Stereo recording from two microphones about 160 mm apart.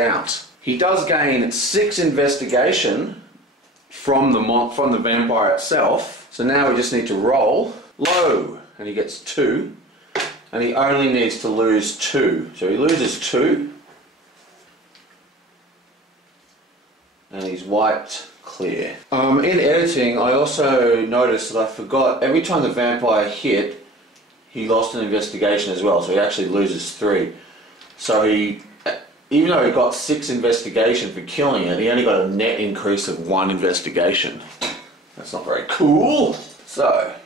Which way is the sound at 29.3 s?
Centre (ahead or behind).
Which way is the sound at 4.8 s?
25° right (ahead or behind).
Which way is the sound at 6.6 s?
Centre (ahead or behind).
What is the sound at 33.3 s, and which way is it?
Speech, 10° right (ahead or behind).